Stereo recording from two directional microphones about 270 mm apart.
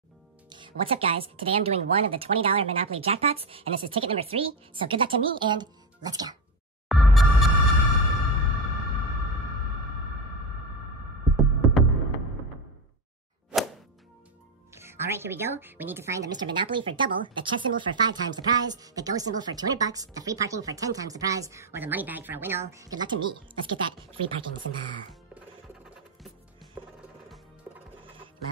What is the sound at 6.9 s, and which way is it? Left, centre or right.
Music, centre.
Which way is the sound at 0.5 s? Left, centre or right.
Centre.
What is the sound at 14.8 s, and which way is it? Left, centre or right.
Speech, centre.